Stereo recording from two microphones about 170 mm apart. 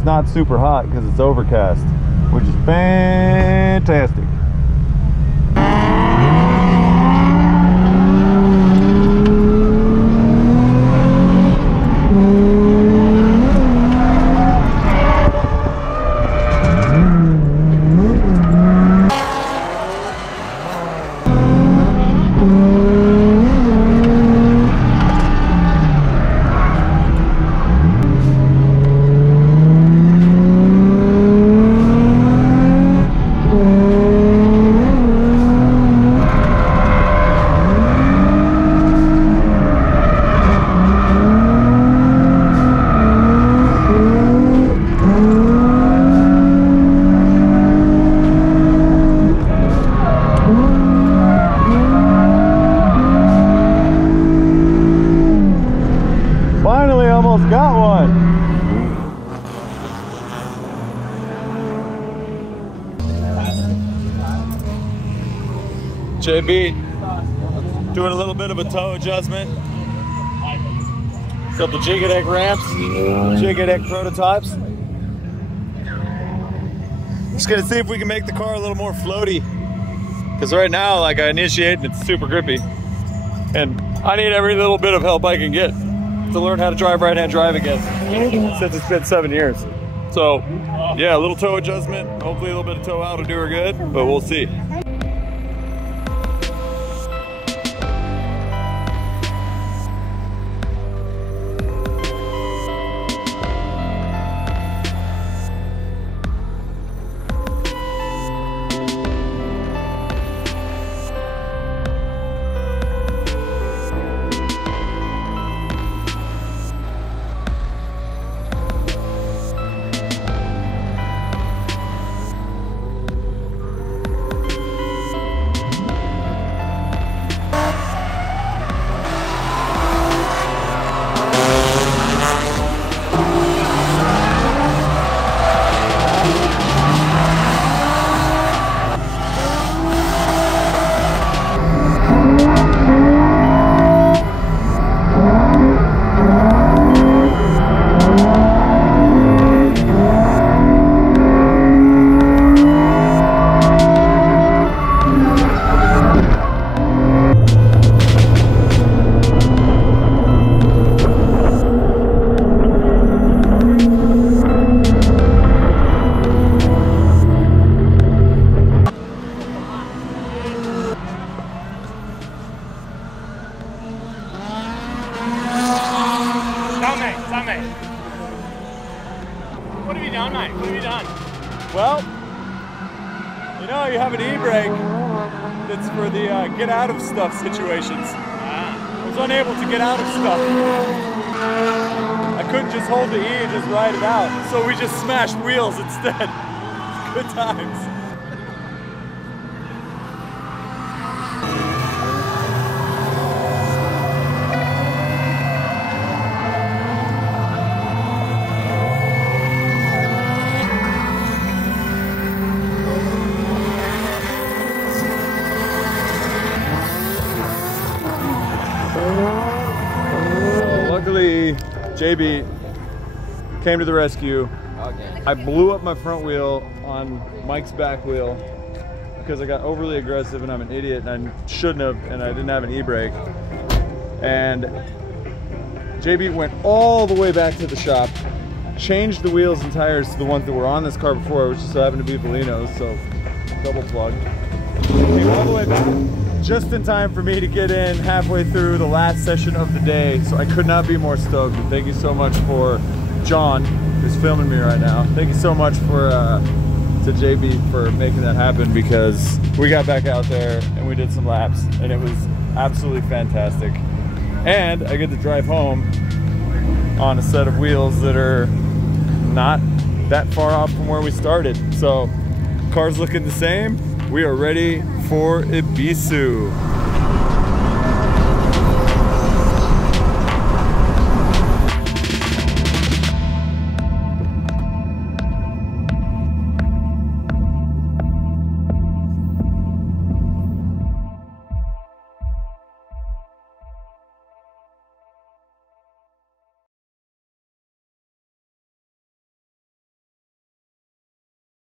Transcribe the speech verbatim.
not super hot because it's overcast, which is fantastic. Got one. J B doing a little bit of a toe adjustment. Couple Gigadeck ramps, Gigadeck prototypes. Just gonna see if we can make the car a little more floaty. Because right now, like I initiate and it's super grippy. And I need every little bit of help I can get to learn how to drive right-hand drive again, since it's been seven years. So, yeah, a little toe adjustment, hopefully a little bit of toe out will do her good, but we'll see. Tommy, Tommy. What have you done, mate? What have you done? Well, you know, you have an e-brake that's for the uh, get out of stuff situations. Ah. I was unable to get out of stuff. I couldn't just hold the E and just ride it out, so we just smashed wheels instead. Good times. Luckily, J B came to the rescue. Okay. I blew up my front wheel on Mike's back wheel because I got overly aggressive and I'm an idiot and I shouldn't have, and I didn't have an e-brake. And J B went all the way back to the shop, changed the wheels and tires to the ones that were on this car before, which just so happened to be Bellino's, so double plugged. Came all the way back, just in time for me to get in halfway through the last session of the day, so I could not be more stoked. And thank you so much for John, who's filming me right now. Thank you so much for uh, to J B for making that happen, because we got back out there and we did some laps and it was absolutely fantastic. And I get to drive home on a set of wheels that are not that far off from where we started. So car's looking the same. We are ready for Ibisu.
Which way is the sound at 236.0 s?
25° left (ahead or behind).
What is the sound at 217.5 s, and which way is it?
Vehicle, centre (ahead or behind).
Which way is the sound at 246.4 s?
25° left (ahead or behind).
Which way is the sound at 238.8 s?
30° left (ahead or behind).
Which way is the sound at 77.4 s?
10° right (ahead or behind).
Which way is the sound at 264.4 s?
5° left (ahead or behind).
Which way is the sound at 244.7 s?
45° left (ahead or behind).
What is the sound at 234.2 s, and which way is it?
Speech, 25° left (ahead or behind).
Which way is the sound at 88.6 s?
10° right (ahead or behind).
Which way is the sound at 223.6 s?
20° left (ahead or behind).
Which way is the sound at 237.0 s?
Centre (ahead or behind).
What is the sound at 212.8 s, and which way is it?
Vehicle, centre (ahead or behind).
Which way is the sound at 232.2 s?
25° left (ahead or behind).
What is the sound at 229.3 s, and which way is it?
Speech, 30° left (ahead or behind).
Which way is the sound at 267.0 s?
Centre (ahead or behind).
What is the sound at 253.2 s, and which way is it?
Speech, 20° left (ahead or behind).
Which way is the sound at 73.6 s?
Centre (ahead or behind).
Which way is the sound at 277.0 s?
Centre (ahead or behind).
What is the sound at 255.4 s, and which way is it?
Speech, 25° left (ahead or behind).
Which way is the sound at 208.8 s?
Centre (ahead or behind).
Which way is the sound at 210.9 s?
25° left (ahead or behind).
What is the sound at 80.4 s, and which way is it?
Speech, 5° left (ahead or behind).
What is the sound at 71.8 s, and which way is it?
Speech, 5° right (ahead or behind).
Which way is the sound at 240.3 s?
20° left (ahead or behind).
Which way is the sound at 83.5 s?
10° right (ahead or behind).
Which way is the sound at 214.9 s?
Centre (ahead or behind).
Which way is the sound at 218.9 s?
25° left (ahead or behind).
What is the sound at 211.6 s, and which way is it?
Music, 50° left (ahead or behind).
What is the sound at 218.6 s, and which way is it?
Vehicle, 40° left (ahead or behind).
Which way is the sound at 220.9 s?
25° left (ahead or behind).